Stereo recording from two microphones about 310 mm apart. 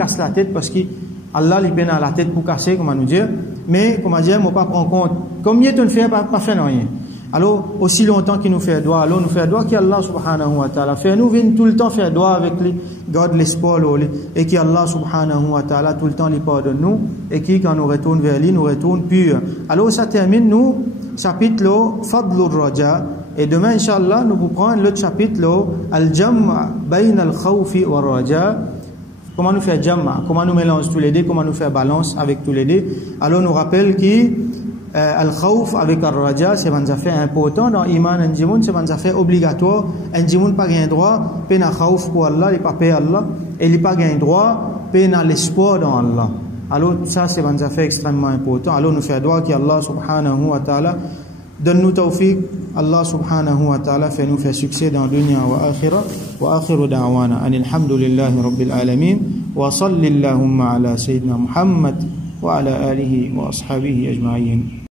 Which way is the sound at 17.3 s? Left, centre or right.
Centre.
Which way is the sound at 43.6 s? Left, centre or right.
Centre.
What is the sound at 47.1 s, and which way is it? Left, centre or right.
A man's voice, centre.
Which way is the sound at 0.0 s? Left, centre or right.
Centre.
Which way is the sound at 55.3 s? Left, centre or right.
Left.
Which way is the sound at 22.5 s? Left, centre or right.
Centre.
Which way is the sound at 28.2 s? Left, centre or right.
Centre.